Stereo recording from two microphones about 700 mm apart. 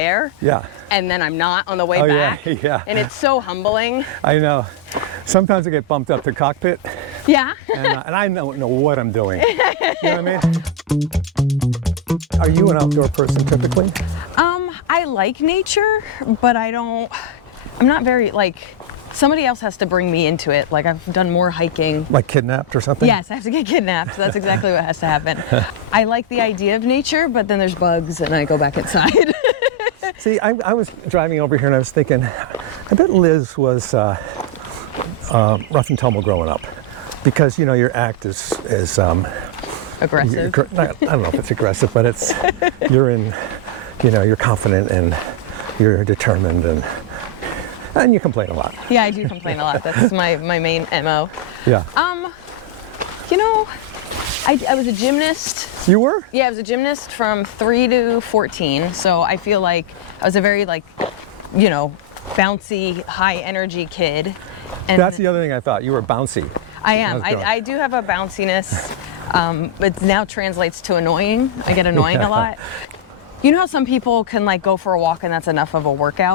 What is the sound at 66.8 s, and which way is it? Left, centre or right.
Speech, left.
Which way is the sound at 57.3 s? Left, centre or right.
Left.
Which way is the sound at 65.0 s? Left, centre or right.
Right.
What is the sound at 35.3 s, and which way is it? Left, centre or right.
Speech, right.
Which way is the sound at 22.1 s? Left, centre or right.
Right.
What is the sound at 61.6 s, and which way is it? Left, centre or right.
Speech, left.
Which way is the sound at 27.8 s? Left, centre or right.
Centre.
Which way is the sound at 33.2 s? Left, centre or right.
Right.